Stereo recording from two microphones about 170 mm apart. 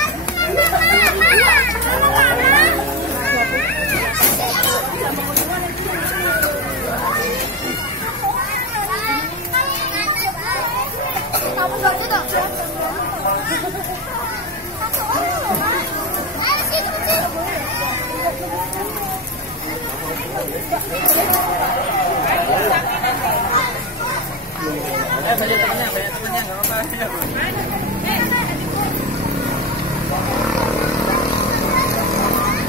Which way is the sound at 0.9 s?
15° left (ahead or behind).